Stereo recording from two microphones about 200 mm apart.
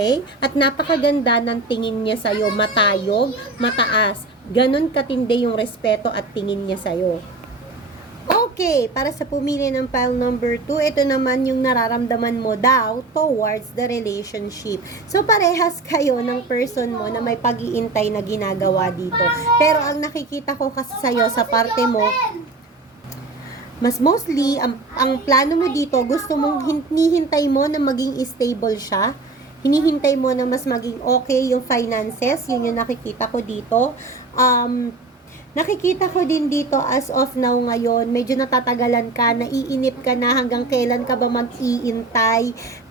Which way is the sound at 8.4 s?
15° left (ahead or behind).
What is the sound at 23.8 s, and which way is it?
A woman's voice, 15° left (ahead or behind).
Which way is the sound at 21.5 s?
15° left (ahead or behind).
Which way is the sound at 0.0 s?
20° left (ahead or behind).